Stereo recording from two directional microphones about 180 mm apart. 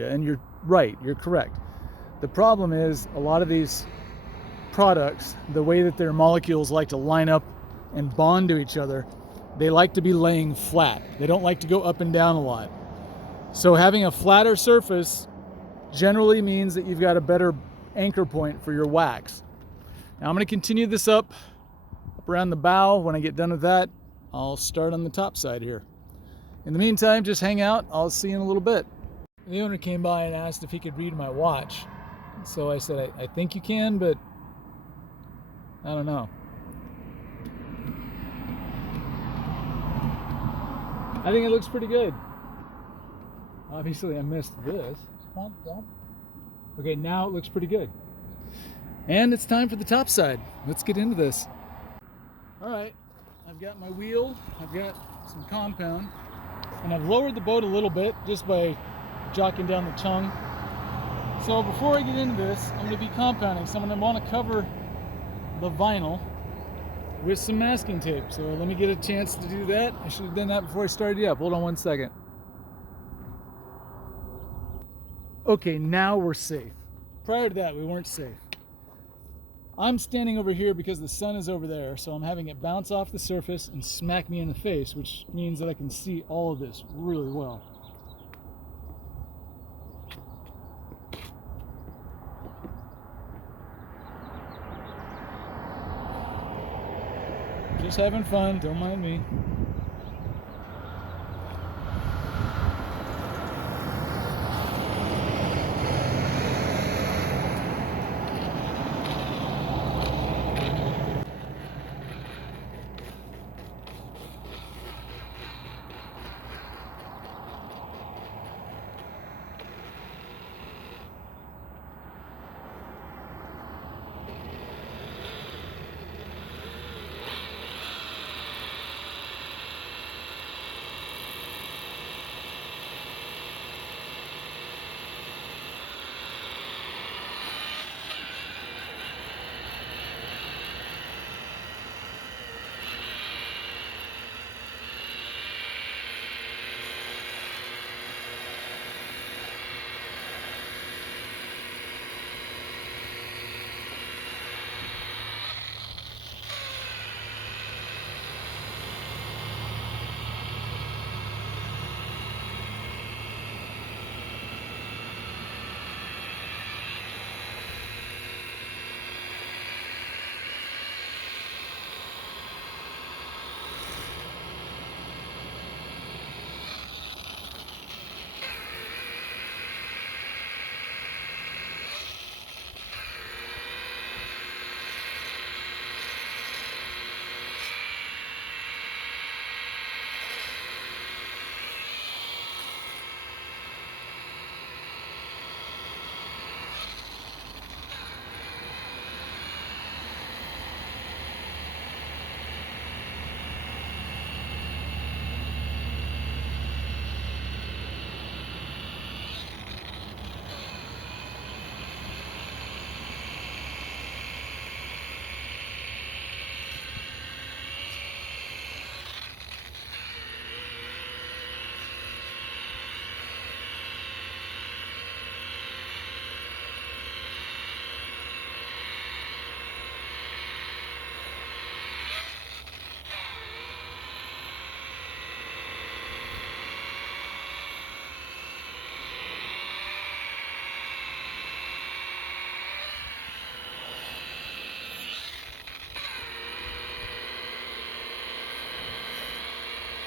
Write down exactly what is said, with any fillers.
And you're right, you're correct. The problem is a lot of these products, the way that their molecules like to line up and bond to each other, they like to be laying flat. They don't like to go up and down a lot. So having a flatter surface generally means that you've got a better anchor point for your wax. Now I'm going to continue this up, up around the bow. When I get done with that, I'll start on the top side here. In the meantime, just hang out. I'll see you in a little bit. The owner came by and asked if he could read my watch. So I said, I, I think you can, but I don't know. I think it looks pretty good. Obviously I missed this. Okay, now it looks pretty good. And it's time for the top side. Let's get into this. All right, I've got my wheel, I've got some compound, and I've lowered the boat a little bit just by jocking down the tongue. So before I get into this, I'm going to be compounding, so I'm going to want to cover the vinyl with some masking tape. So let me get a chance to do that. I should have done that before I started you up. Hold on one second. Okay, now we're safe. Prior to that, we weren't safe. I'm standing over here because the sun is over there, so I'm having it bounce off the surface and smack me in the face, which means that I can see all of this really well. Just having fun, don't mind me.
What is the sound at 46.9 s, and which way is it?
Speech, 15° left (ahead or behind).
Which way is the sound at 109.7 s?
25° right (ahead or behind).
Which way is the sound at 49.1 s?
50° left (ahead or behind).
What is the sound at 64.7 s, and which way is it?
Vehicle, 55° right (ahead or behind).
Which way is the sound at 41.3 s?
40° left (ahead or behind).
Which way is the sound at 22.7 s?
15° left (ahead or behind).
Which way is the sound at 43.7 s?
45° left (ahead or behind).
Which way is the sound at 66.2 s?
55° right (ahead or behind).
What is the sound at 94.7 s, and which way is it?
Vehicle, 10° right (ahead or behind).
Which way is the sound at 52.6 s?
25° left (ahead or behind).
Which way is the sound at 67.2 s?
50° left (ahead or behind).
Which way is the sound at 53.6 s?
50° left (ahead or behind).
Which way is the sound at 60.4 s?
20° right (ahead or behind).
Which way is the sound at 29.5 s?
25° left (ahead or behind).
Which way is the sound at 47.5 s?
40° left (ahead or behind).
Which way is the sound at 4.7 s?
15° left (ahead or behind).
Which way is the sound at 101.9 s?
Centre (ahead or behind).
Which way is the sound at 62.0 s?
65° right (ahead or behind).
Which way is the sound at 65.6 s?
30° left (ahead or behind).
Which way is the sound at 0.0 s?
15° left (ahead or behind).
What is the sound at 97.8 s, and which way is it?
Speech, 35° left (ahead or behind).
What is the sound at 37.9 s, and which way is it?
Vehicle, 55° left (ahead or behind).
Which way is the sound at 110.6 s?
30° right (ahead or behind).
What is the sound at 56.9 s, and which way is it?
Speech, 45° left (ahead or behind).